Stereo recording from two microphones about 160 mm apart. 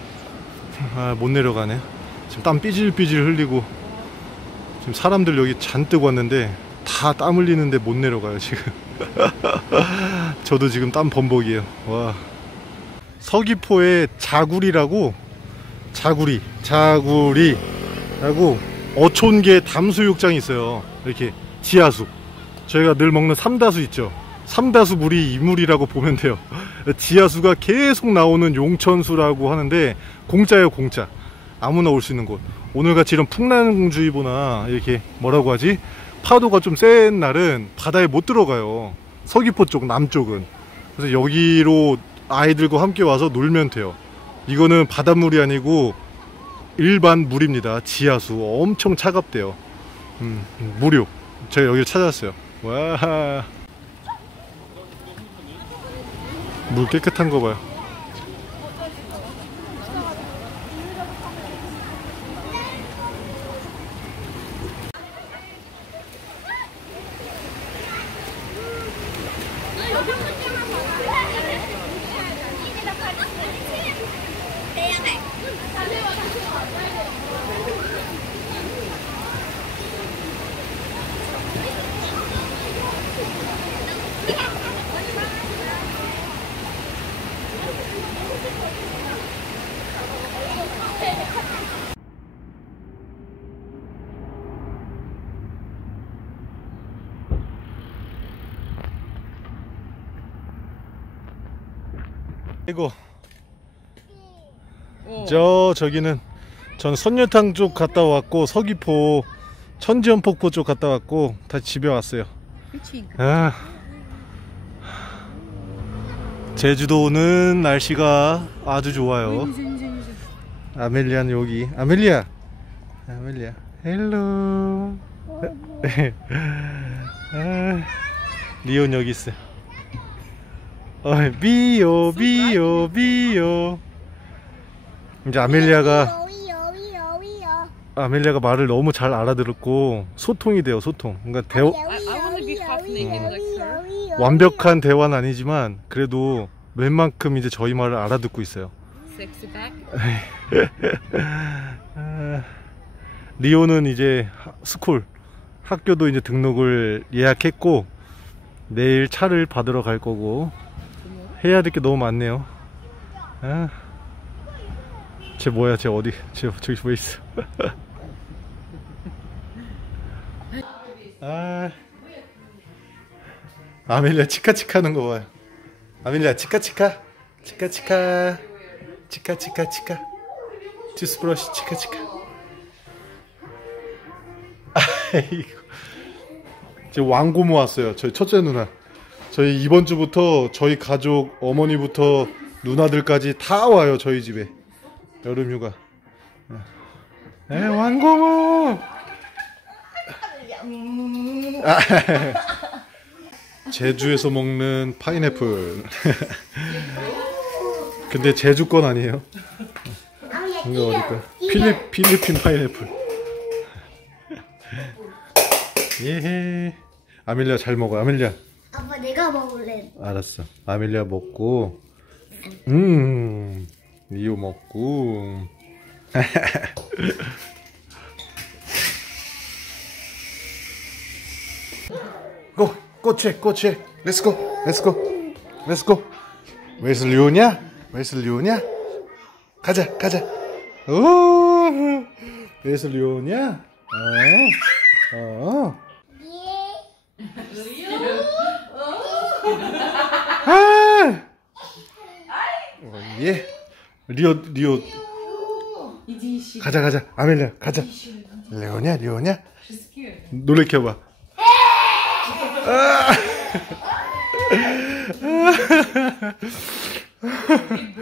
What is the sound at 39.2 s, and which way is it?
A man's voice, 15° left (ahead or behind).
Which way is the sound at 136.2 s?
75° right (ahead or behind).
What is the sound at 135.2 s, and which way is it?
Speech, 5° left (ahead or behind).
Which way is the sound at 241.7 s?
15° right (ahead or behind).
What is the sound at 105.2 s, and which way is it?
Speech, centre (ahead or behind).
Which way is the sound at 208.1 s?
Centre (ahead or behind).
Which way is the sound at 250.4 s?
5° left (ahead or behind).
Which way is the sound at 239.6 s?
Centre (ahead or behind).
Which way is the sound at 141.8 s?
55° left (ahead or behind).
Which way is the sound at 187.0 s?
10° left (ahead or behind).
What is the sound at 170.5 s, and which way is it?
Speech, 90° left.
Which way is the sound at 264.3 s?
Centre (ahead or behind).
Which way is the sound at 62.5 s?
40° right (ahead or behind).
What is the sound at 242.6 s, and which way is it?
Speech, 25° right (ahead or behind).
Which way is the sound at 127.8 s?
90° left.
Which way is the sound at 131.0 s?
5° left (ahead or behind).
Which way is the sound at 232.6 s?
15° left (ahead or behind).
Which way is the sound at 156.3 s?
5° left (ahead or behind).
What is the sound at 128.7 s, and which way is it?
Speech, centre (ahead or behind).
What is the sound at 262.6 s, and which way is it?
Speech, centre (ahead or behind).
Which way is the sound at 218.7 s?
45° left (ahead or behind).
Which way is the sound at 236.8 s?
Centre (ahead or behind).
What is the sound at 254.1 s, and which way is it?
Speech, 5° right (ahead or behind).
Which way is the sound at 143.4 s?
90° right.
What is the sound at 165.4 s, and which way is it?
Speech, 10° left (ahead or behind).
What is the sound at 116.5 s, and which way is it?
Speech, centre (ahead or behind).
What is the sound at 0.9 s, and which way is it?
Speech, 5° right (ahead or behind).